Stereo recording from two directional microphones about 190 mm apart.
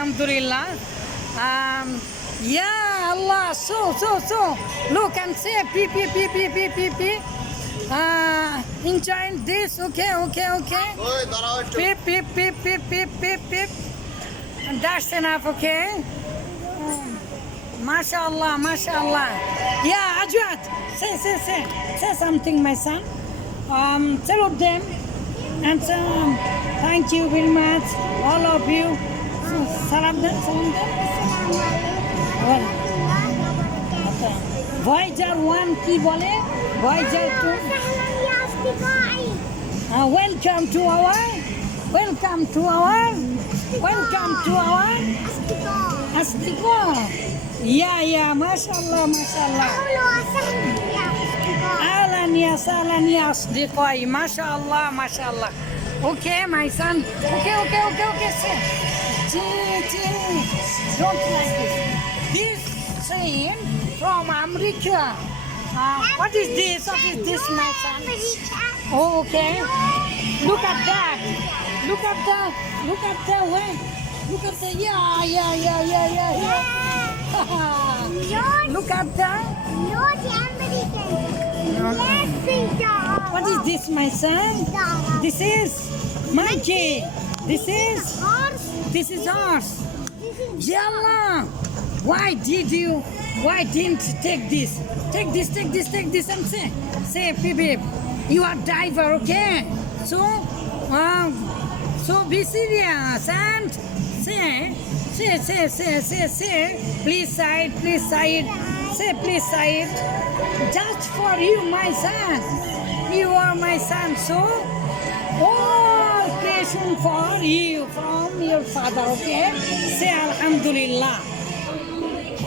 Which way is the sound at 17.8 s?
10° left (ahead or behind).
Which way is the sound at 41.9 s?
20° left (ahead or behind).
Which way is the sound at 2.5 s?
25° left (ahead or behind).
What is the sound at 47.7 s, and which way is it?
Speech, 30° left (ahead or behind).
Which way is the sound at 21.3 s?
40° left (ahead or behind).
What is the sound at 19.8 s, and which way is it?
Speech, 25° left (ahead or behind).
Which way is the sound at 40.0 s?
35° left (ahead or behind).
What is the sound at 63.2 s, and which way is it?
Music, 15° right (ahead or behind).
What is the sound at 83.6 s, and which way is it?
Speech, 30° left (ahead or behind).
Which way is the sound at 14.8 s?
5° left (ahead or behind).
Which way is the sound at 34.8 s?
35° left (ahead or behind).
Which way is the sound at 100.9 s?
60° left (ahead or behind).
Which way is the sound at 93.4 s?
45° left (ahead or behind).